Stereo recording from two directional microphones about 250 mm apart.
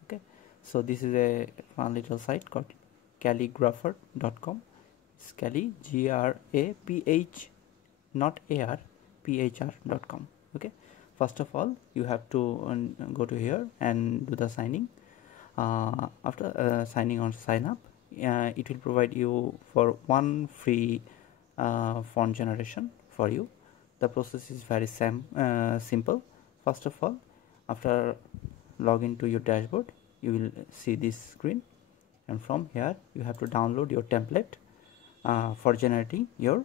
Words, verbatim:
Okay, so this is a fun little site called calligrapher dot com. It's Calli, G R A P H, not A R, P H R dot com. Okay, first of all you have to um, go to here and do the signing. Uh, after uh, signing on sign up, uh, it will provide you for one free uh, font generation for you. The process is very sim uh, simple. First of all, after login to your dashboard, you will see this screen, and from here you have to download your template uh, for generating your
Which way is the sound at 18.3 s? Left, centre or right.
Left.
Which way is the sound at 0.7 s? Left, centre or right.
Left.